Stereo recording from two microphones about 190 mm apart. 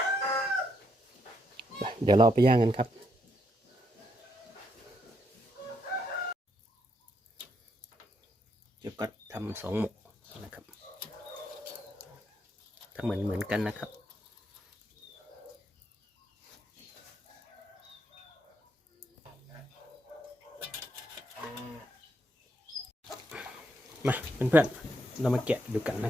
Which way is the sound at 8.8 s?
20° right (ahead or behind).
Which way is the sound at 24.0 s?
10° right (ahead or behind).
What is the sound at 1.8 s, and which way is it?
Speech, 25° right (ahead or behind).